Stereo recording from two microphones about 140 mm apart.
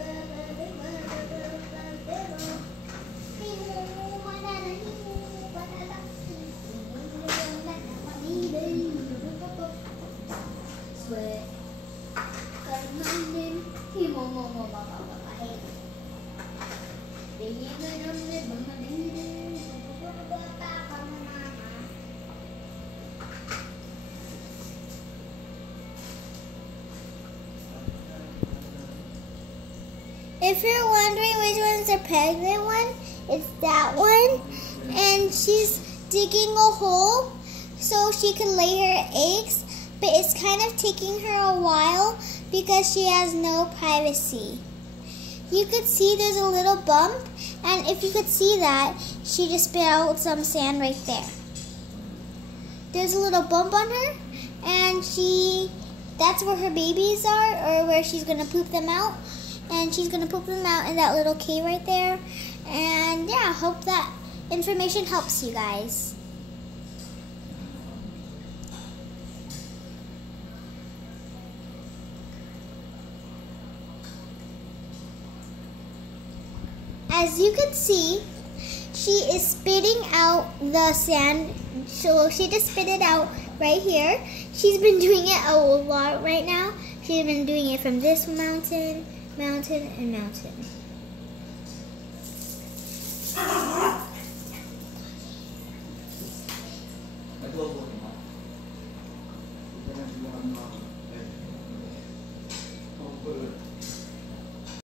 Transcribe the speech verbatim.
If you're wondering which one's the pregnant one, it's that one. And she's digging a hole so she can lay her eggs, but it's kind of taking her a while because she has no privacy. You could see there's a little bump, and if you could see that, she just spit out some sand right there. There's a little bump on her, and she, that's where her babies are, or where she's gonna poop them out. And she's gonna poop them out in that little cave right there. And yeah, hope that information helps you guys. As you can see, she is spitting out the sand. So she just spit it out right here. She's been doing it a lot right now. She's been doing it from this mountain, mountain, and mountain.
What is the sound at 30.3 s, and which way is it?
Child singing, 60° right (ahead or behind).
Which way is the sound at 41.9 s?
45° right (ahead or behind).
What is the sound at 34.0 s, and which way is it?
Child singing, 90° right.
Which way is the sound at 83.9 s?
85° right.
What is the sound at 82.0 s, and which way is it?
A woman's voice, 90° right.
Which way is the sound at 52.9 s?
45° right (ahead or behind).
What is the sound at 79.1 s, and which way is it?
Child singing, 60° right (ahead or behind).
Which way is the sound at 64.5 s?
30° right (ahead or behind).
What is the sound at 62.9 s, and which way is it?
Child singing, 40° right (ahead or behind).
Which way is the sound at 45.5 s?
45° right (ahead or behind).